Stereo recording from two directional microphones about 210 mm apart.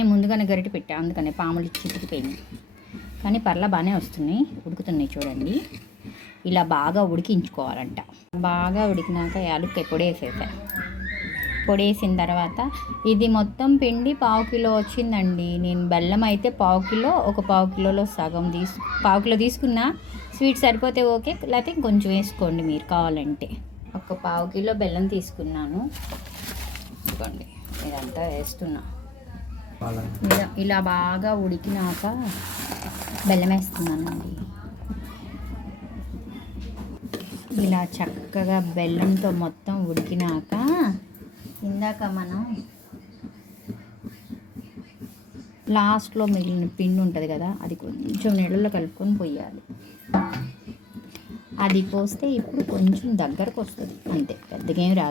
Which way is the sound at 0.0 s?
20° left (ahead or behind).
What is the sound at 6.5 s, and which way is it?
Speech, 20° left (ahead or behind).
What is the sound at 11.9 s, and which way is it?
Speech, 30° left (ahead or behind).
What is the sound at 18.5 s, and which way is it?
Speech, 25° left (ahead or behind).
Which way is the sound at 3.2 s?
20° left (ahead or behind).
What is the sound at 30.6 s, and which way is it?
Speech, 45° left (ahead or behind).